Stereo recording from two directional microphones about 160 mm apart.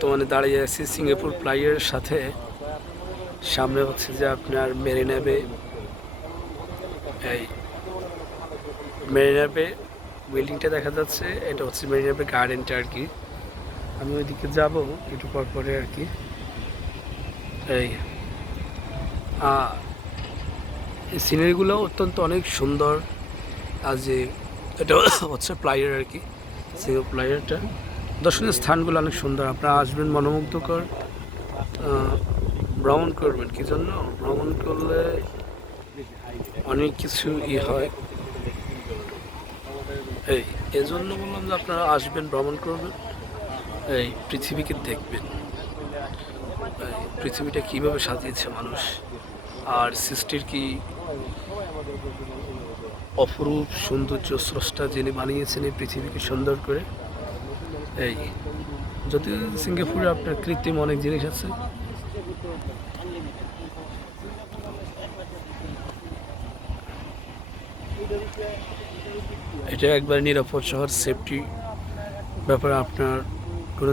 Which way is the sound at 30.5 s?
5° left (ahead or behind).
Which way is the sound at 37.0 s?
5° left (ahead or behind).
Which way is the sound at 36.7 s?
Centre (ahead or behind).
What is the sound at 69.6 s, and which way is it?
Speech, 5° left (ahead or behind).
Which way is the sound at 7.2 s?
Centre (ahead or behind).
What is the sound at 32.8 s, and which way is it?
Speech, 5° left (ahead or behind).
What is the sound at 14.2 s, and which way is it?
Speech, 15° right (ahead or behind).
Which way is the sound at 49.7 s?
10° right (ahead or behind).